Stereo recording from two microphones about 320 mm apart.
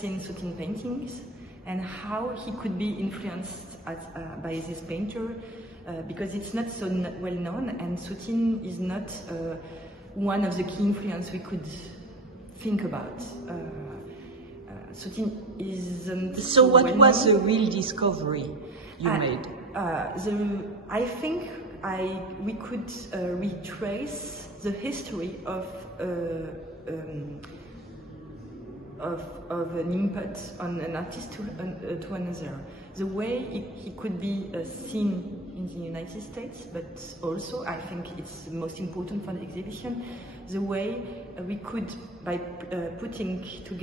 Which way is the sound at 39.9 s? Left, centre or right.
Centre.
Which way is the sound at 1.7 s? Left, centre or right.
Centre.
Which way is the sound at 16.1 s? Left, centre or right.
Centre.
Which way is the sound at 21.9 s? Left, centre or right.
Centre.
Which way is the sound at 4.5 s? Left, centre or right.
Centre.